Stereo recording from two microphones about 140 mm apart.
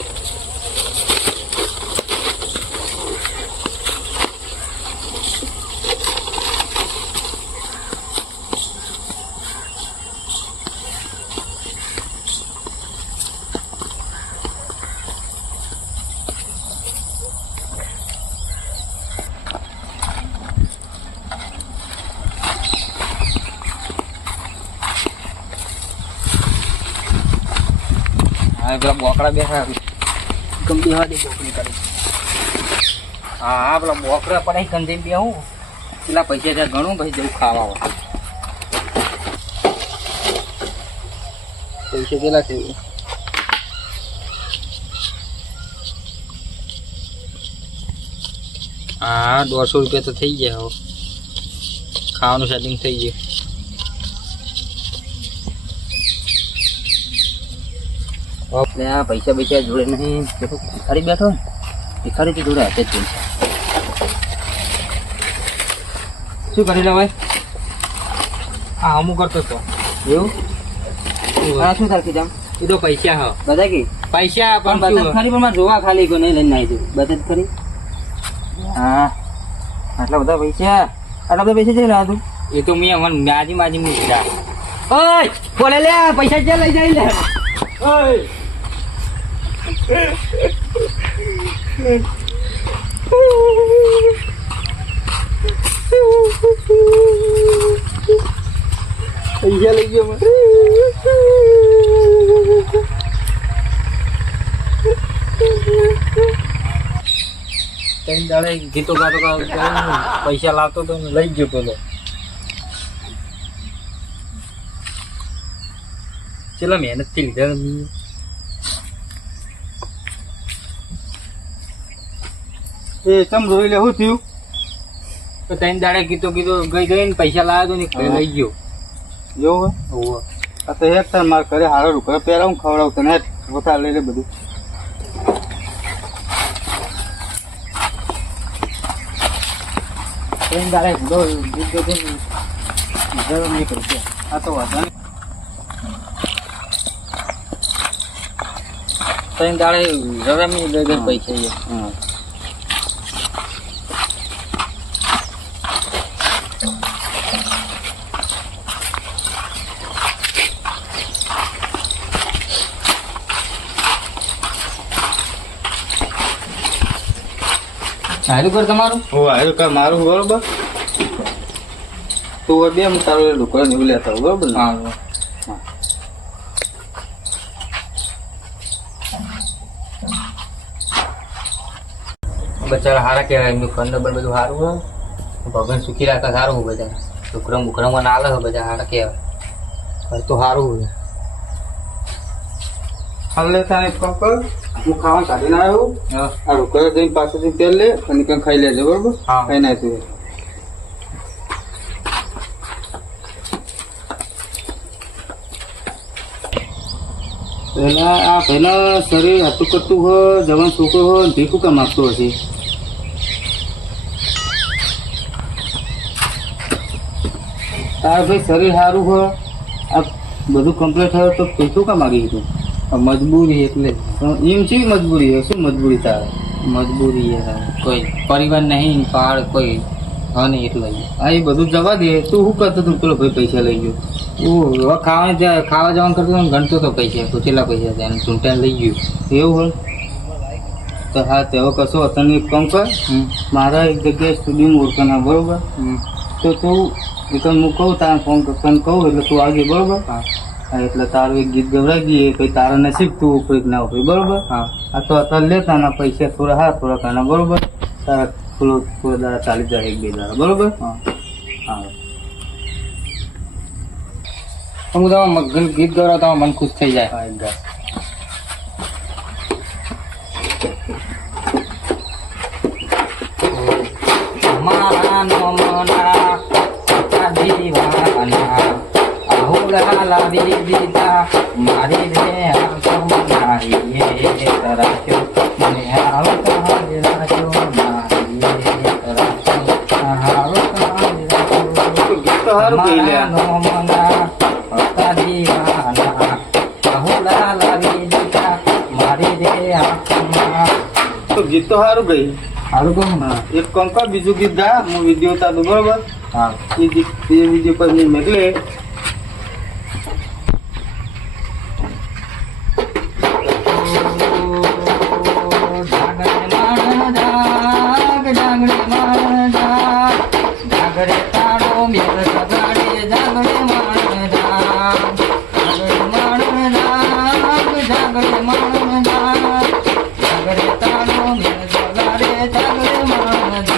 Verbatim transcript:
પેલા બોકડા બેઠા ગમતી હા દે બોકડી કરે હા હા પેલા બોકડા પડાઈ કંધી બે હું પેલા પૈસા ત્યાં ઘણું પછી જવું ખાવા પૈસા પેલા છે હા દોઢસો રૂપિયા તો થઈ ગયા હવે ખાવાનું સેટિંગ થઈ ગયું એટલે આ પૈસા પૈસા જોડે નહીં બેઠો ભિખારી બેઠો ને ભિખારી જોડે હાથે જ પૈસા શું કરી લે ભાઈ હા અમુક કરતો હતો એવું હા શું થાય જામ એ તો પૈસા હા બધા કે પૈસા પણ બચત ખરી પણ મારે જોવા ખાલી કોઈ નહીં લઈને આવી દઉં બચત ખરી હા આટલા બધા પૈસા આટલા બધા પૈસા જઈ રહ્યા તું એ તો મેં મને માજી માજી મેં લીધા ઓય બોલે લે પૈસા ક્યાં લઈ જાય લે ઓય પૈસા લઈ ગયો કઈ દાડે ગીતો ગાતો પૈસા લાવતો તો લઈ ગયો પેલો ચેલા મહેનત થી લીધા એ તમ રોઈ લે શું થયું તો ત્રણ દાડે ગીતો ગીતો ગઈ ગઈ ને પૈસા લાવ્યો તો ને લઈ ગયો એવું હોય આ તો એક તાર મારે ઘરે હારો રૂપિયા પહેલા હું ખવડાવતો ને રોટા લઈ લે બધું ત્રણ દાડે ભૂલો ગીત ગયો નહીં કરશે આ તો વાંધો નહીં ત્રણ દાડે રમી લઈ ગઈ પૈસા હા હારું કર તમારું હો હારું કર મારું બરોબર તો બે હું તારું લોકો એવું લેતા હોય બરોબર ને? હા હા બચારા સારા કહેવાય, એમનું ઘર નંબર બધું સારું હોય, ભગવાન સુખી રાખે સારું હોય, બધા છોકરા મુકરામાં ના આવે બધા સારા કહેવાય, ઘર તો સારું હોય. હાલે તાને પકડ હું ખાવાનું કાઢીને આવ્યો. આ રોકડા જઈને પાછળથી તેલ લે અને કંઈ ખાઈ લેજો બરોબર? હા ખાઈ નાખ્યું. પેલા આ પહેલા શરીર હતું કરતું હોય, જવાન છોકરો હોય, ભીખું કામ આપતો હશે. તાર ભાઈ શરીર સારું હોય, આ બધું કમ્પ્લીટ હોય તો ભીખું કામ માગી હતું? મજબૂરી એટલે એમ છે. મજબૂરી હોય શું મજબૂરી? તારે મજબૂરી કોઈ પરિવાર નહીં, પહાડ કોઈ હા નહીં એટલે આ એ બધું જવા દે. તું શું કરતો તું? પેલો ભાઈ પૈસા લઈ ગયો. ઓ ખાવા જાય ખાવા જવાનું કરતો ગણતો તો પૈસા તો કેટલા પૈસા જાય ચૂંટાઈને લઈ ગયું એવું હોય તો હા તે હવે કશો તને એક કામ કર, મારા એક જગ્યાએ સ્ટુડિયો ઓળખાના બરોબર? તો તું એક હું કહું તારે ફોન તને કહું એટલે તું આવજે બરોબર? હા એટલે તારું એક ગીત ગવડાવી દઈએ, પછી તારા નસીબ તું કોઈક ના હોય બરોબર? હા આ તો અત્યારે લેતા પૈસા થોડા હા થોડા કાના બરોબર? તારા થોડો થોડા દાડા ચાલી જાય એક બે દાડા બરોબર? હા હા હું તમારા ગીત ગવડાવ તમારા મન ખુશ થઈ જાય. હા એક ગા મારા નમના દીવાના આહુડા લાવી દીધા મારી રે મારી તરાજો મને આવતા રાજો મારી તરાજો આવતા રાજો નમના દીવાના આહુડા લાવી દીધા મારી રે આંખમાં. તો ગીત તો સારું ગઈ. સારું કહું ના એક કંકા બીજું ગીત ગા હું વિડીયો ઉતારું બરોબર? હા એ ગીત એ વિડીયો પર નહીં મોકલે. જાગરે તારો મેર સગાડે જાગરે માણ જાગ જાગરે માણ જાગ જાગરે માણ જાગ જાગરે તારો મેર સગાડે જાગરે માણ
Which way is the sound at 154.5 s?
Centre (ahead or behind).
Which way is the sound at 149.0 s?
Centre (ahead or behind).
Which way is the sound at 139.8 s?
Centre (ahead or behind).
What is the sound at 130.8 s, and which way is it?
Speech, 10° left (ahead or behind).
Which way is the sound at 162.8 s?
Centre (ahead or behind).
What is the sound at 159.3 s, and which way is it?
Dog, centre (ahead or behind).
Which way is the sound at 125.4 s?
5° right (ahead or behind).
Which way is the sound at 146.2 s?
Centre (ahead or behind).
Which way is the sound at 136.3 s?
5° right (ahead or behind).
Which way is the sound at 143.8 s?
Centre (ahead or behind).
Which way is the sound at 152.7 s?
Centre (ahead or behind).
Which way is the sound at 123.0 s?
20° left (ahead or behind).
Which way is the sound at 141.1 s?
Centre (ahead or behind).